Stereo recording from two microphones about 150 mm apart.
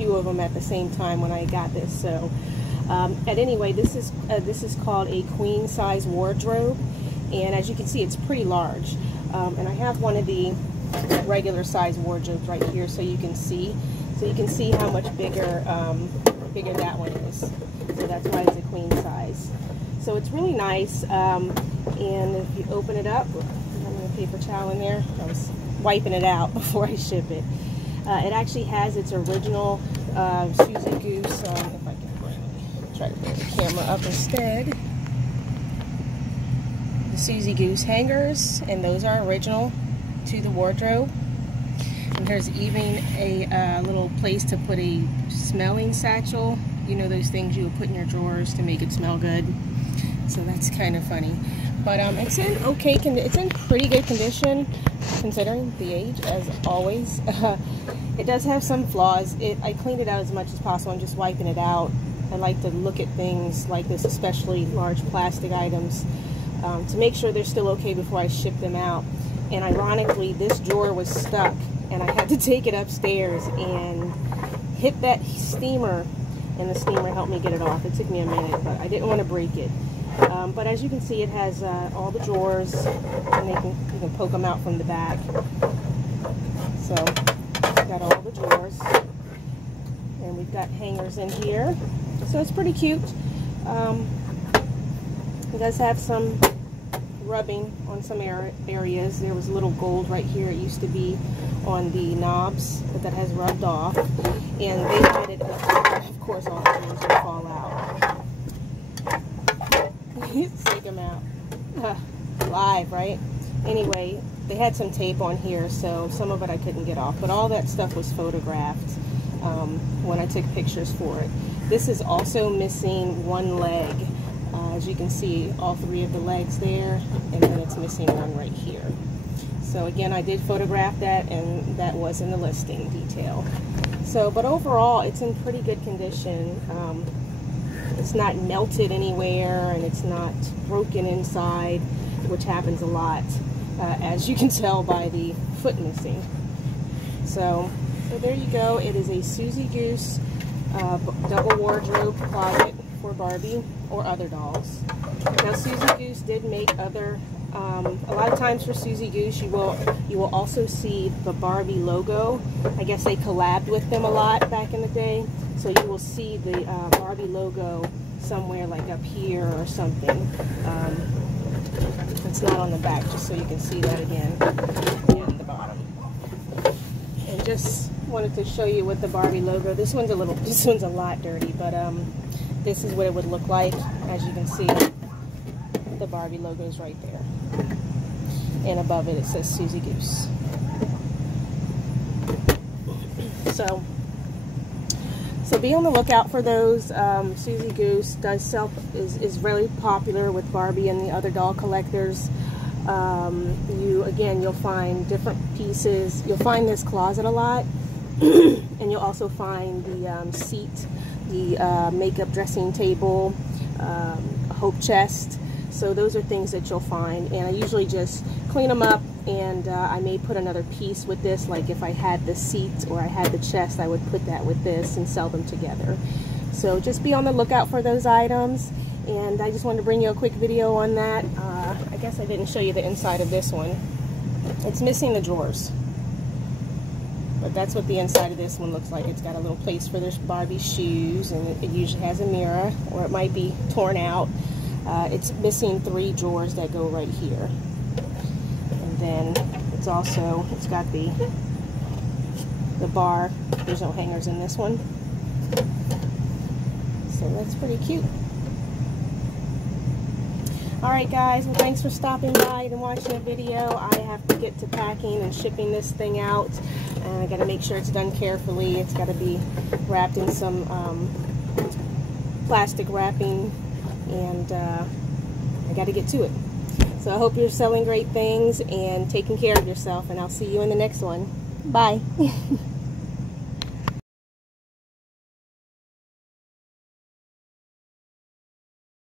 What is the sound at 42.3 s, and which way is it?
Speech, 90° right.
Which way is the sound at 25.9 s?
10° right (ahead or behind).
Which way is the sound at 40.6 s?
50° right (ahead or behind).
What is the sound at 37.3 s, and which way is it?
A woman's voice, 55° right (ahead or behind).